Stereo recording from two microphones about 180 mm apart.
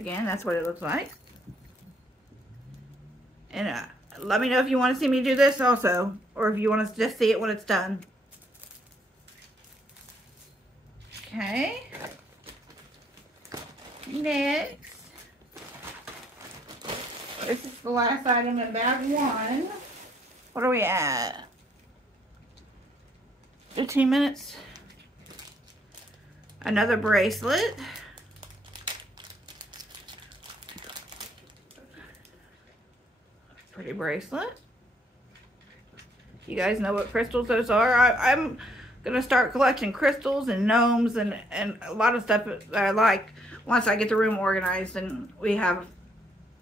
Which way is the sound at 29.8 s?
20° right (ahead or behind).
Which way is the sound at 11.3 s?
Centre (ahead or behind).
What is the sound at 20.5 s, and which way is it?
Speech, 15° right (ahead or behind).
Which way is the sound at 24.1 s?
Centre (ahead or behind).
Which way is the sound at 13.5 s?
20° right (ahead or behind).